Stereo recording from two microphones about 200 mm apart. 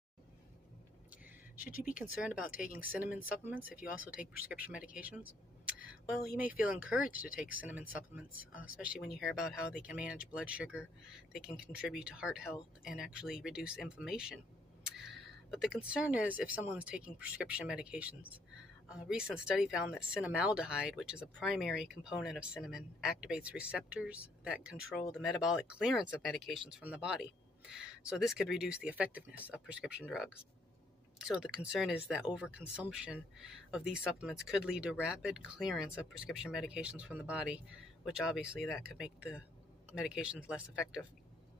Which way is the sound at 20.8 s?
5° right (ahead or behind).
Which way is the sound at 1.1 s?
40° left (ahead or behind).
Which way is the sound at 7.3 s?
5° right (ahead or behind).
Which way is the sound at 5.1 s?
5° right (ahead or behind).